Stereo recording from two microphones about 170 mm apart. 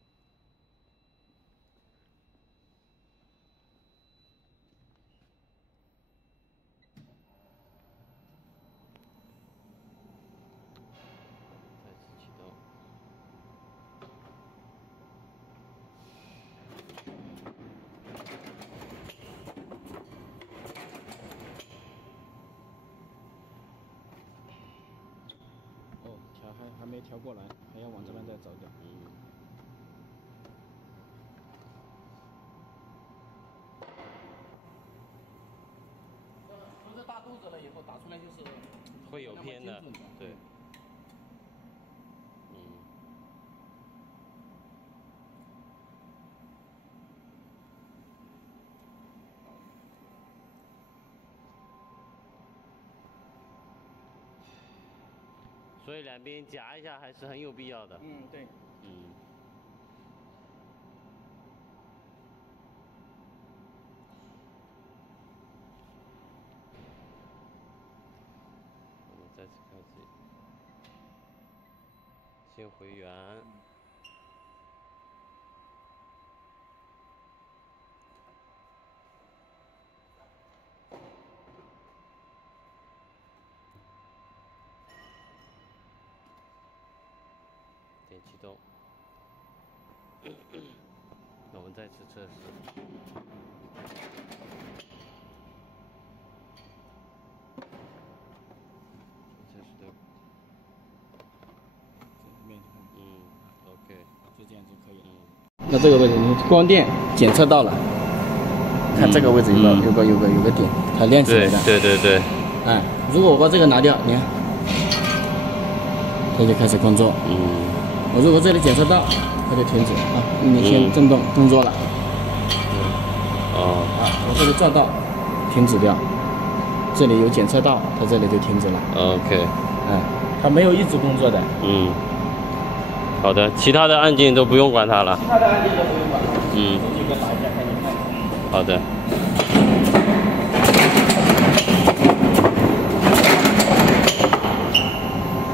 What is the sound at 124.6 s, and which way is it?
Speech, 65° right (ahead or behind).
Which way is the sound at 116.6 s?
40° right (ahead or behind).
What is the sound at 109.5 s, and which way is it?
Speech, 10° left (ahead or behind).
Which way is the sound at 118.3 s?
75° right (ahead or behind).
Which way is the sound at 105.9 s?
45° right (ahead or behind).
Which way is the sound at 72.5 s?
10° left (ahead or behind).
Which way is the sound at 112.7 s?
60° right (ahead or behind).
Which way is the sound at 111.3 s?
5° left (ahead or behind).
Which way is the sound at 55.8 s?
10° left (ahead or behind).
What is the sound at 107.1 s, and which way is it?
Speech, 30° right (ahead or behind).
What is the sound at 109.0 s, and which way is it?
Speech, 10° right (ahead or behind).